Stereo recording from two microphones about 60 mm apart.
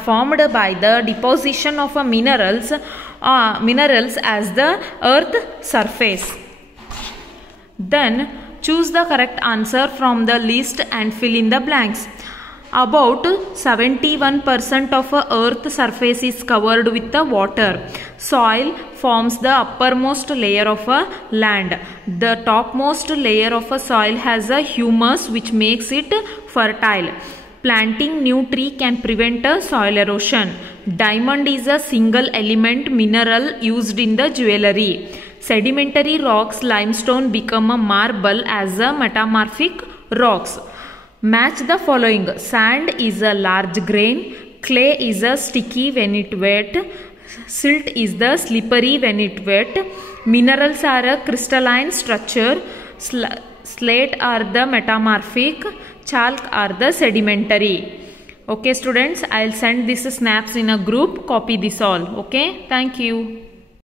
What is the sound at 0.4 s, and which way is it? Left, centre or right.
A woman's voice, right.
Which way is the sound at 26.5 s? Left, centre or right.
Right.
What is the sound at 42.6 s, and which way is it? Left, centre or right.
A woman's voice, right.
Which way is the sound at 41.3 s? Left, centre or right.
Right.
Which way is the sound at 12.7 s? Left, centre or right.
Right.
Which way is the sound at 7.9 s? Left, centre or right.
Right.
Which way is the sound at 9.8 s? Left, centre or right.
Right.